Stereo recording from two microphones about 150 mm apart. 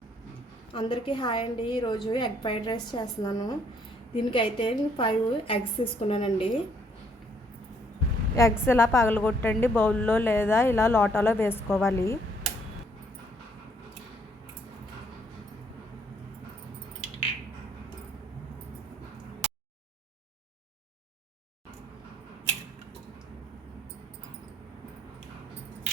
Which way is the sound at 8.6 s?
15° left (ahead or behind).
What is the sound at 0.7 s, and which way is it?
A woman's voice, 30° left (ahead or behind).